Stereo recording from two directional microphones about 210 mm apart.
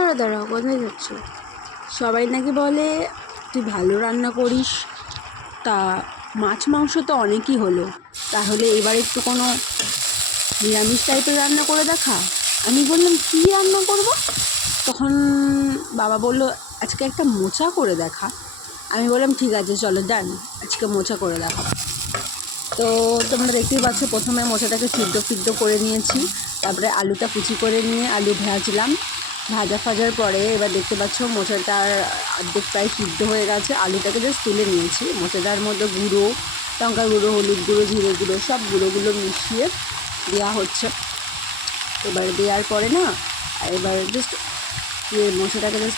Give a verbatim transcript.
দাঁড়া দাঁড়াও কোথায় যাচ্ছ? সবাই নাকি বলে তুই ভালো রান্না করিস, তা মাছ মাংস তো অনেকই হলো, তাহলে এবার একটু কোনো নিরামিষ টাইপের রান্না করে দেখা। আমি বললাম কী রান্না করব? তখন বাবা বলল আজকে একটা মোচা করে দেখা। আমি বললাম ঠিক আছে চলো ডান, আজকে মোচা করে দেখা। তো তোমরা দেখতেই পাচ্ছ প্রথমে মোচাটাকে সিদ্ধ ফিদ্ধ করে নিয়েছি, তারপরে আলুটা কুচি করে নিয়ে আলু ভাজলাম। ভাজা ফাজার পরে এবার দেখতে পাচ্ছ মোচাটার অর্ধেক প্রায় সিদ্ধ হয়ে গেছে, আলুটাকে জাস্ট তুলে নিয়েছি। মোচাটার মধ্যে গুঁড়ো, লঙ্কা গুঁড়ো, হলুদ গুঁড়ো, জিরে গুঁড়ো সব গুঁড়োগুলো মিশিয়ে দেওয়া হচ্ছে। এবার দেওয়ার পরে না এবার জাস্ট মোচাটাকে জাস্ট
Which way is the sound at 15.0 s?
25° left (ahead or behind).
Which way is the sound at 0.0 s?
25° left (ahead or behind).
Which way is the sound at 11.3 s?
30° left (ahead or behind).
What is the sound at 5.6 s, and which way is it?
Speech, 35° left (ahead or behind).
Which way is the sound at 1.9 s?
25° left (ahead or behind).